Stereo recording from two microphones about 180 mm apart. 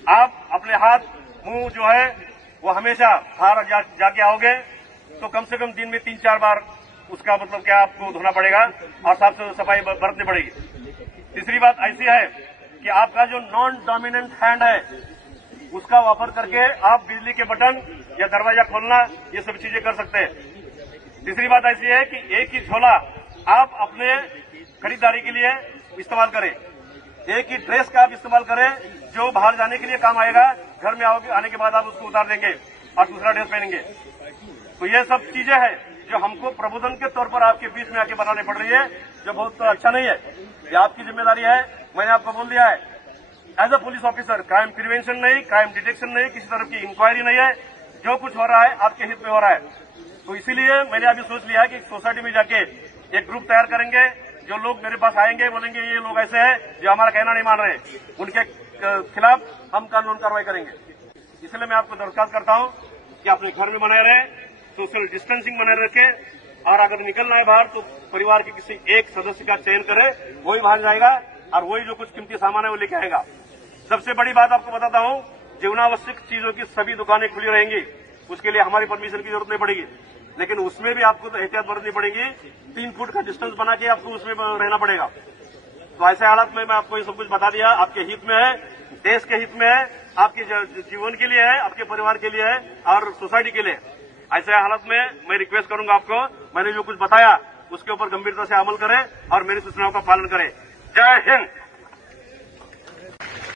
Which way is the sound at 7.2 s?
5° left (ahead or behind).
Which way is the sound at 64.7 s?
50° right (ahead or behind).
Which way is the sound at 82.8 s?
15° left (ahead or behind).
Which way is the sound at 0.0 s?
5° right (ahead or behind).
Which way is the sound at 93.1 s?
Centre (ahead or behind).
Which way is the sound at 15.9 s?
10° left (ahead or behind).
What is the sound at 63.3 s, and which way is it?
A man's voice, 40° right (ahead or behind).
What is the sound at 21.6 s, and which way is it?
A man's voice, 5° right (ahead or behind).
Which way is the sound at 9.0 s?
10° right (ahead or behind).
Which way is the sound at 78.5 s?
15° left (ahead or behind).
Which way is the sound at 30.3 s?
10° right (ahead or behind).